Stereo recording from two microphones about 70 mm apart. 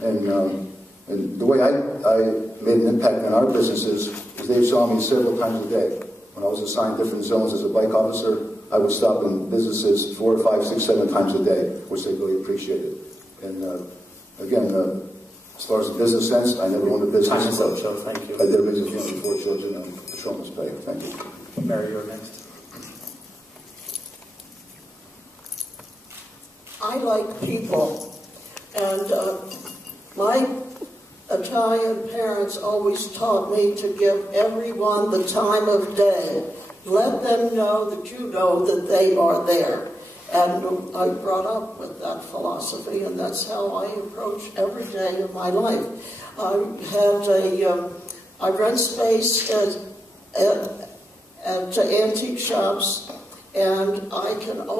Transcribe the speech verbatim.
And, um, and the way I, I made an impact on our businesses is they saw me several times a day. When I was assigned different zones as a bike officer, I would stop in businesses four, five, six, seven times a day, which they really appreciated. And uh, again, uh, as far as the business sense, I never owned a business. Time is up, so thank you. I did raise a family of four children and patrolman's pay. Thank you. Mary, you're next. I like people, and uh, my Italian parents always taught me to give everyone the time of day. Let them know that you know that they are there. And I brought up with that philosophy, and that's how I approach every day of my life. I had a, um, I rent space at, at, at antique shops, and I can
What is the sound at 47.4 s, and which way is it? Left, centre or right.
Speech, left.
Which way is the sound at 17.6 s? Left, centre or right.
Left.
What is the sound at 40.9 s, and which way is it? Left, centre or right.
A woman's voice, left.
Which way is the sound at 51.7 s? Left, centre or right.
Right.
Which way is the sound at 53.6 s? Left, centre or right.
Left.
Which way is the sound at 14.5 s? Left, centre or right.
Left.